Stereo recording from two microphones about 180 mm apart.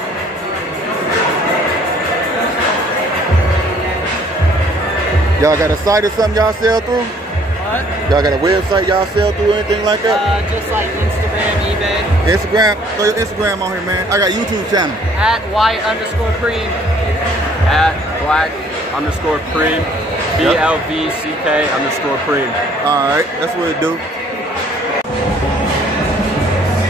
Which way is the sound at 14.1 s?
20° right (ahead or behind).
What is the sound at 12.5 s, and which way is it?
Speech, 15° right (ahead or behind).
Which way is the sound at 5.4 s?
20° right (ahead or behind).